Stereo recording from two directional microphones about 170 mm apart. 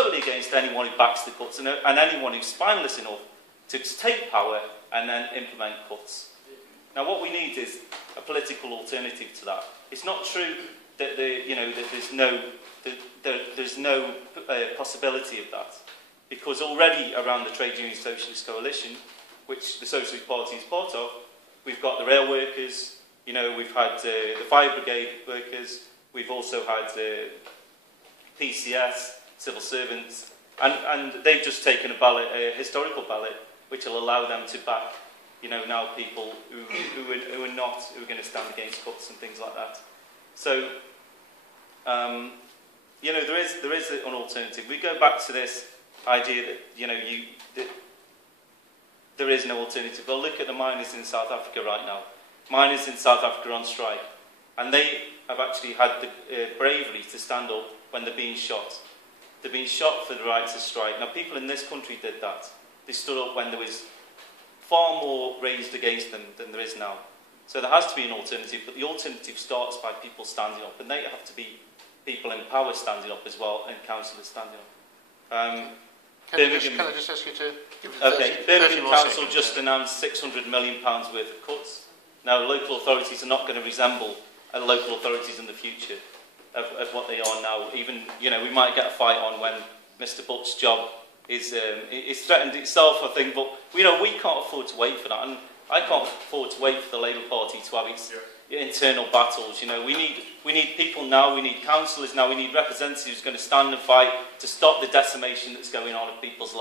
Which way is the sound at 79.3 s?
15° left (ahead or behind).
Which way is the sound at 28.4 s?
15° left (ahead or behind).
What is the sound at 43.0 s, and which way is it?
A man's voice, 15° left (ahead or behind).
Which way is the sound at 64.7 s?
15° left (ahead or behind).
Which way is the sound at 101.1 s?
20° left (ahead or behind).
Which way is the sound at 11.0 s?
15° left (ahead or behind).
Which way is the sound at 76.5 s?
20° right (ahead or behind).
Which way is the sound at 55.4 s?
15° left (ahead or behind).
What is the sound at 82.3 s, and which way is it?
A man's voice, 15° left (ahead or behind).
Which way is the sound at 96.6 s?
20° left (ahead or behind).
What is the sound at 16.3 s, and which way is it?
A man's voice, 15° left (ahead or behind).